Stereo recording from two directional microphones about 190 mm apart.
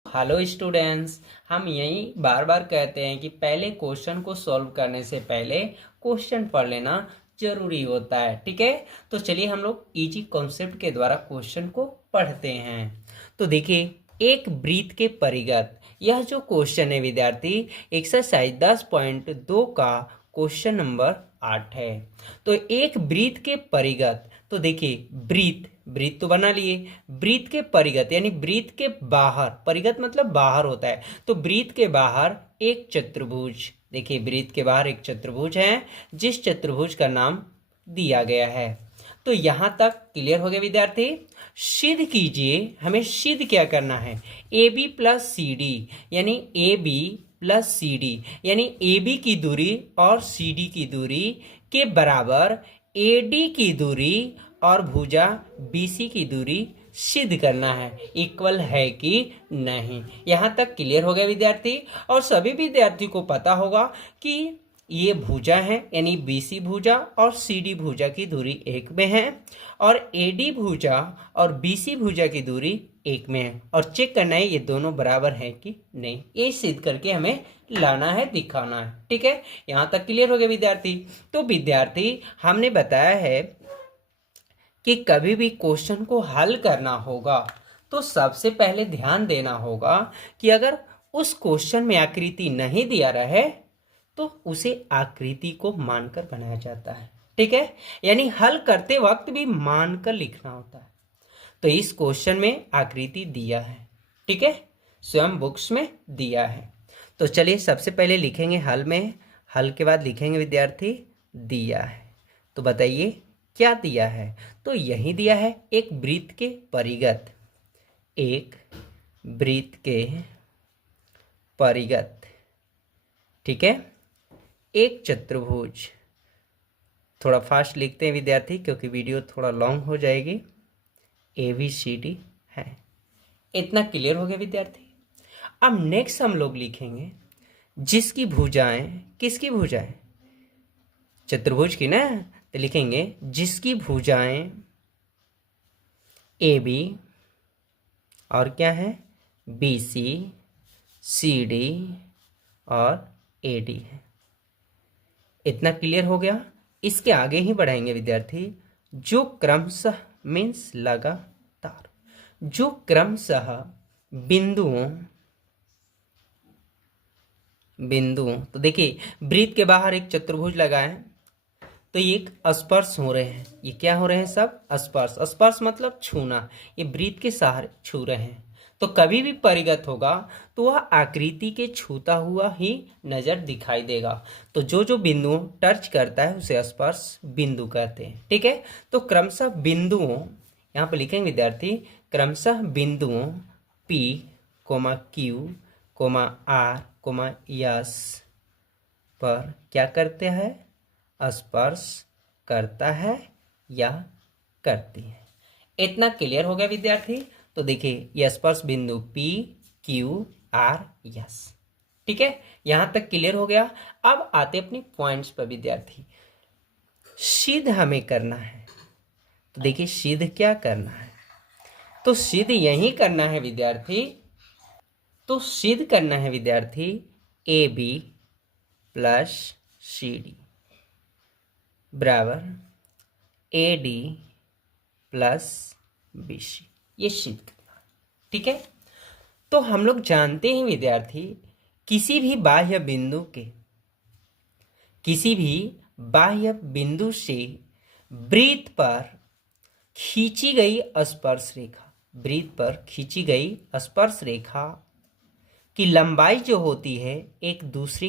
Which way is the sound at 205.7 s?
30° right (ahead or behind).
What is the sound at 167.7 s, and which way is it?
Speech, 45° right (ahead or behind).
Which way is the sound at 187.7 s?
35° right (ahead or behind).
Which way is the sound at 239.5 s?
45° right (ahead or behind).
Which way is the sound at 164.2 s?
50° right (ahead or behind).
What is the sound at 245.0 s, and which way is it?
Speech, 40° right (ahead or behind).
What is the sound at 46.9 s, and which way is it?
A woman's voice, 40° right (ahead or behind).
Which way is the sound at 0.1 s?
35° right (ahead or behind).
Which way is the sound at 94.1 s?
40° right (ahead or behind).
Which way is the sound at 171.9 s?
40° right (ahead or behind).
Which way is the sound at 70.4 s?
40° right (ahead or behind).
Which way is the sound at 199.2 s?
45° right (ahead or behind).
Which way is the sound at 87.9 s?
20° right (ahead or behind).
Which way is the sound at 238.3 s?
35° right (ahead or behind).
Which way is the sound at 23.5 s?
40° right (ahead or behind).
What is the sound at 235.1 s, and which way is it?
Speech, 40° right (ahead or behind).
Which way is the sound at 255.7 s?
40° right (ahead or behind).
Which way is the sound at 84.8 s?
45° right (ahead or behind).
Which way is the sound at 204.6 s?
45° right (ahead or behind).